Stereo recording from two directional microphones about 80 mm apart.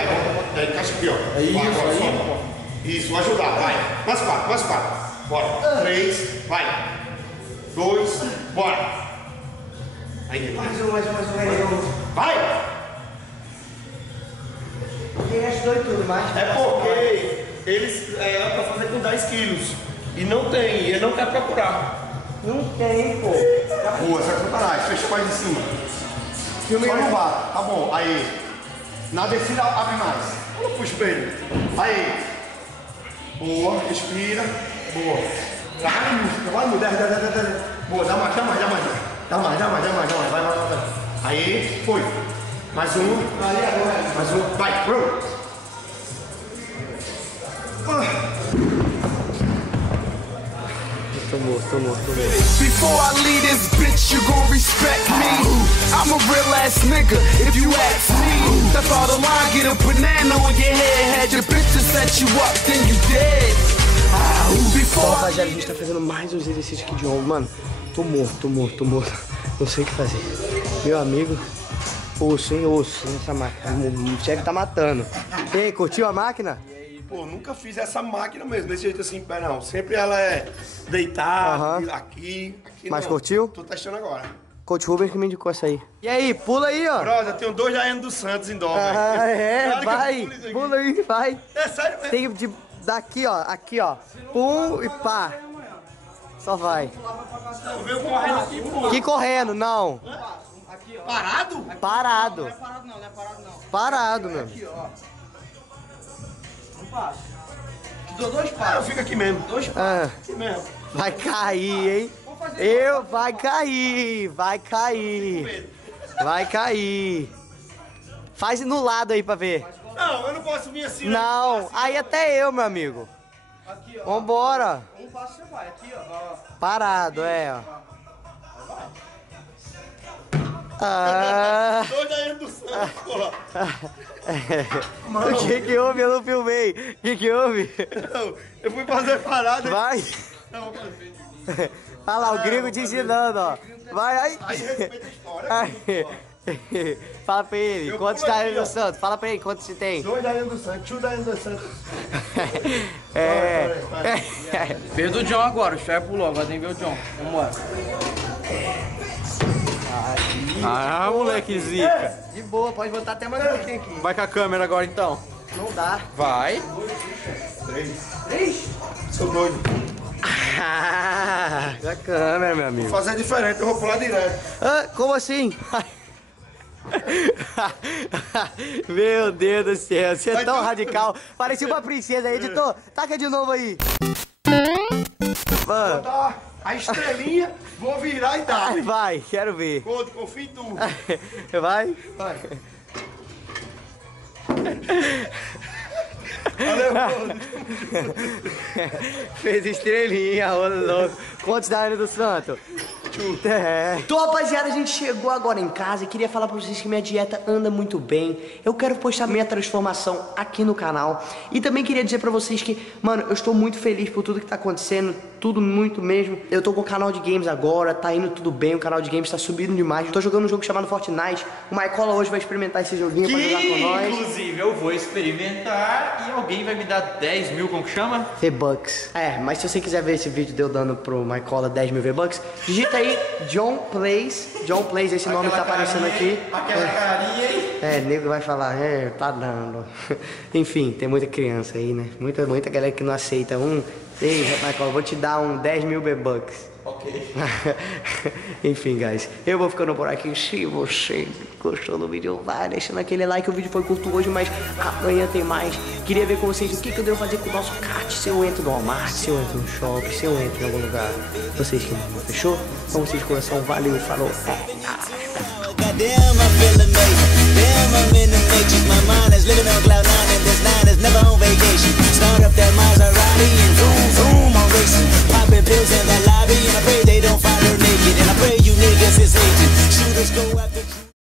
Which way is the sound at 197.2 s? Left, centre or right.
Left.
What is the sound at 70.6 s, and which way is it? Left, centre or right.
Music, centre.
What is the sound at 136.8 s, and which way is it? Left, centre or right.
Speech, centre.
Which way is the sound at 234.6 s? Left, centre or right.
Centre.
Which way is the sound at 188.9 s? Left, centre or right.
Centre.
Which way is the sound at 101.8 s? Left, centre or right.
Left.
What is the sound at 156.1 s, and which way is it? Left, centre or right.
Speech, centre.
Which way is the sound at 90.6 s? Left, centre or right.
Left.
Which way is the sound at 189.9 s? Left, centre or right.
Centre.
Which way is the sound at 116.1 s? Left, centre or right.
Centre.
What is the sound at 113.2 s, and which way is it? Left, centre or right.
Speech, right.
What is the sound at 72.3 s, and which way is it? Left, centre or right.
A man's voice, centre.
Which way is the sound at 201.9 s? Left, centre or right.
Left.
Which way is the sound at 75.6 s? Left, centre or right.
Left.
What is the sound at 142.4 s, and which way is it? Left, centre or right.
A man's voice, left.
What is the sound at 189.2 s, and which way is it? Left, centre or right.
Speech, right.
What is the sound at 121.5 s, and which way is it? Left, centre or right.
Speech, centre.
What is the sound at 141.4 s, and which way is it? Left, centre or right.
A woman's voice, left.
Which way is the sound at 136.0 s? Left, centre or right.
Left.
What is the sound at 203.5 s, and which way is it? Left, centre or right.
Speech, left.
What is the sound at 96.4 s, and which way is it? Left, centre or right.
A woman's voice, left.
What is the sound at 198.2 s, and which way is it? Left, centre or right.
Snicker, left.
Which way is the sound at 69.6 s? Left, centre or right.
Centre.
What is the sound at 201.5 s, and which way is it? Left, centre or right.
A man's voice, left.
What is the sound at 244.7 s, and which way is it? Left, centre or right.
Speech, centre.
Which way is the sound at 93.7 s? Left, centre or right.
Left.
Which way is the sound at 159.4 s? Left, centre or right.
Centre.